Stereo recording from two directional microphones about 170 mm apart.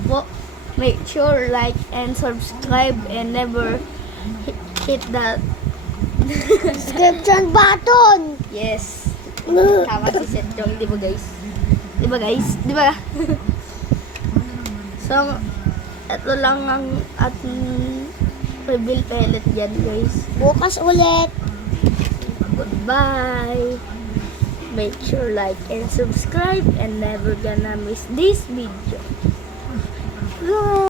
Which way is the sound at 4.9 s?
10° left (ahead or behind).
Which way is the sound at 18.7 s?
15° left (ahead or behind).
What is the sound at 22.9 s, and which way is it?
Speech, 10° left (ahead or behind).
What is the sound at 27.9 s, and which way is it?
Speech, 10° left (ahead or behind).